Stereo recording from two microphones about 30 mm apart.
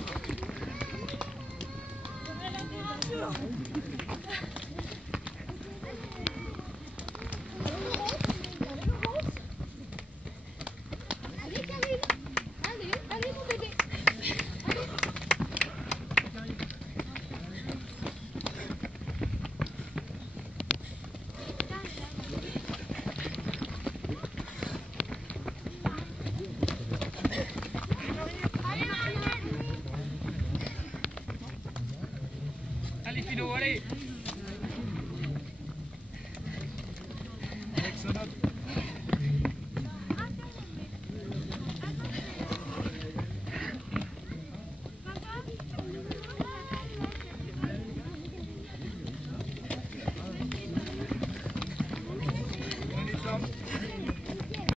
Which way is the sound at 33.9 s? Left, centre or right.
Left.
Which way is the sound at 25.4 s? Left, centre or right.
Centre.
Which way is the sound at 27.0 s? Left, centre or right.
Left.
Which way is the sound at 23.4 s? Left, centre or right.
Centre.